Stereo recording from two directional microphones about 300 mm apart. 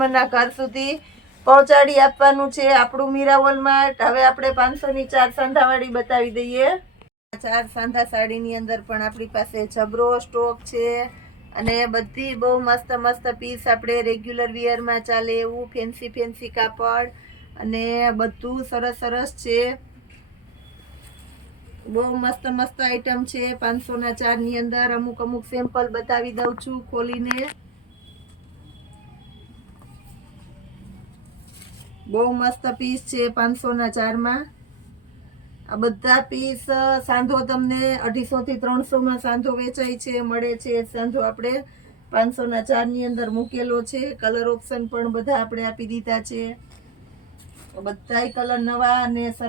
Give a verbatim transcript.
ના ઘર સુધી પહોંચાડી આપવાનું છે આપણું મીરાવલ માર્ટ. હવે આપણે પાંચસો ની ચાર સાંધાવાળી બતાવી દઈએ. ચાર સાંધા સાડીની અંદર પણ આપણી પાસે જબરો સ્ટોક છે અને બધી બહુ મસ્ત મસ્ત પીસ આપણે રેગ્યુલર વિયરમાં ચાલે એવું ફેન્સી ફેન્સી કાપડ અને બધું સરસ સરસ છે. બહુ મસ્ત મસ્ત આઈટમ છે. પાંચસો ના ચાર ની અંદર અમુક અમુક સેમ્પલ બતાવી દઉં છું ખોલીને. બહુ મસ્ત પીસ છે પાંચસો ના ચાર માં. આ બધા પીસ સાંધો તમને અઢીસો થી ત્રણસો માં સાંધો વેચાય છે, મળે છે. સાંધો આપણે પાંચસો ના ચાર ની અંદર મૂકેલો છે. કલર ઓપ્શન પણ બધા આપણે આપી દીધા છે. બધા કલર નવા અને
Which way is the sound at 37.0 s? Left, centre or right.
Right.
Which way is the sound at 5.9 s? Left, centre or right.
Centre.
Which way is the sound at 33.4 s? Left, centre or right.
Centre.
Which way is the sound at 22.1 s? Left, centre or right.
Right.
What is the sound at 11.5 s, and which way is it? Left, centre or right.
A woman's voice, right.